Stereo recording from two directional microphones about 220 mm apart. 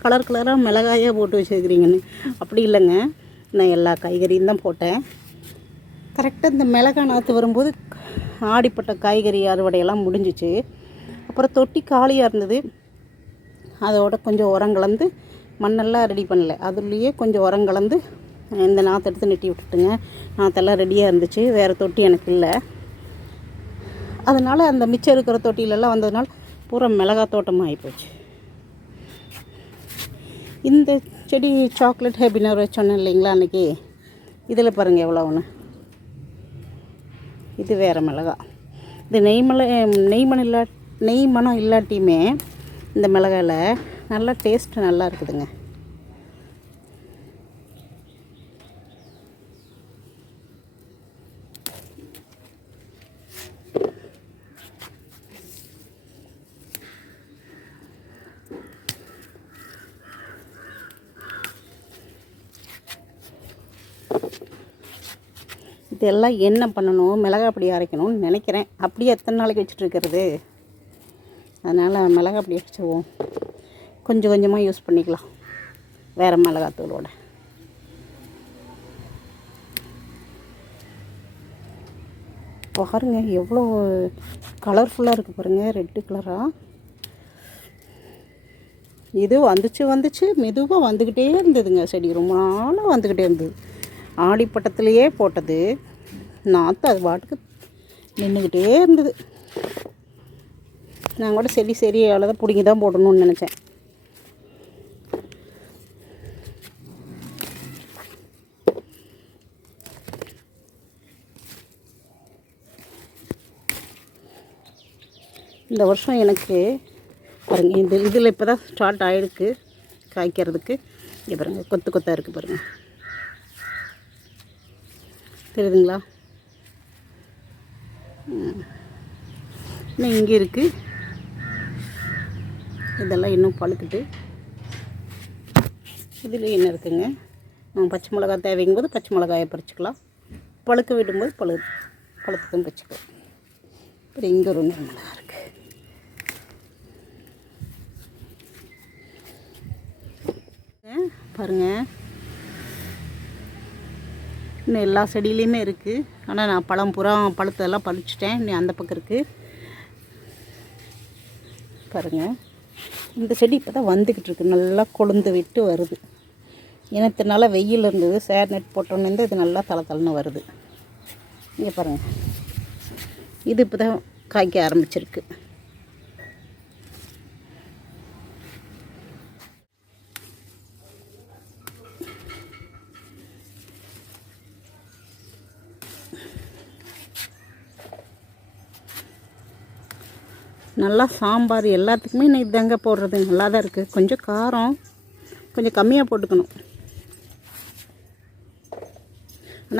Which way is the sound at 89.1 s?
10° left (ahead or behind).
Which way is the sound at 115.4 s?
5° left (ahead or behind).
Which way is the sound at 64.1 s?
20° left (ahead or behind).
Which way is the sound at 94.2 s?
10° left (ahead or behind).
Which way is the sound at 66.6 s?
5° left (ahead or behind).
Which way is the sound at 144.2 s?
15° left (ahead or behind).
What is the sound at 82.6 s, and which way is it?
Speech, 10° left (ahead or behind).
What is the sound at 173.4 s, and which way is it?
Speech, centre (ahead or behind).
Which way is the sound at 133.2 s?
10° left (ahead or behind).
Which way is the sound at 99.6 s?
5° left (ahead or behind).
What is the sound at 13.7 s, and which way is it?
Speech, 20° left (ahead or behind).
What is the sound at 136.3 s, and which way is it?
Speech, 10° left (ahead or behind).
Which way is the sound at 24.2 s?
15° left (ahead or behind).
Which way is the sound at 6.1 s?
30° left (ahead or behind).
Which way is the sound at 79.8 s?
15° left (ahead or behind).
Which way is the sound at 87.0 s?
10° left (ahead or behind).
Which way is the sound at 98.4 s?
25° left (ahead or behind).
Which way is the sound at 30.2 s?
10° left (ahead or behind).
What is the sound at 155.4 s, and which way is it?
Speech, 5° left (ahead or behind).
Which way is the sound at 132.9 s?
10° left (ahead or behind).